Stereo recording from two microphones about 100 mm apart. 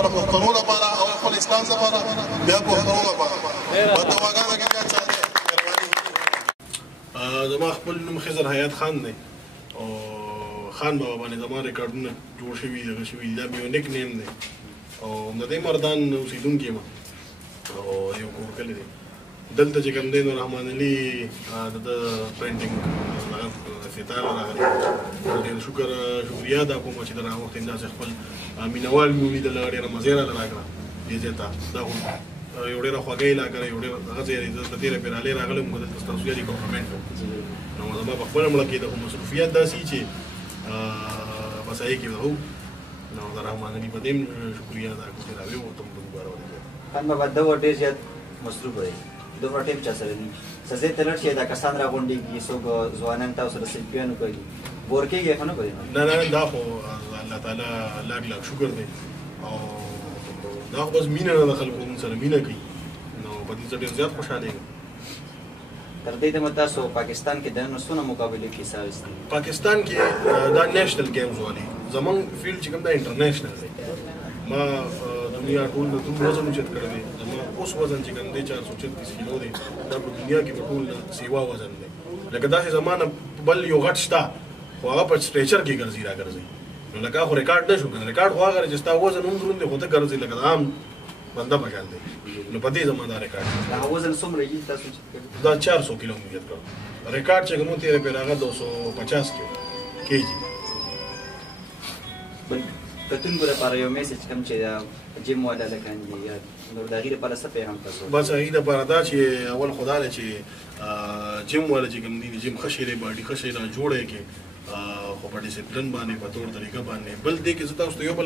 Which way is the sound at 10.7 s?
Centre (ahead or behind).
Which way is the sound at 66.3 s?
30° left (ahead or behind).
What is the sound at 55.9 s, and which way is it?
A man's voice, centre (ahead or behind).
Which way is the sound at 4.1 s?
30° right (ahead or behind).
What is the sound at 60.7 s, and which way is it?
A man's voice, 5° right (ahead or behind).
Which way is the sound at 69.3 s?
Centre (ahead or behind).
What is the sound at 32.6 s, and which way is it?
A man's voice, centre (ahead or behind).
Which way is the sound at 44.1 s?
5° right (ahead or behind).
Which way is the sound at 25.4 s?
5° right (ahead or behind).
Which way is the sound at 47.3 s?
30° left (ahead or behind).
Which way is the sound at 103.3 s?
30° left (ahead or behind).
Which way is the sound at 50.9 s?
25° left (ahead or behind).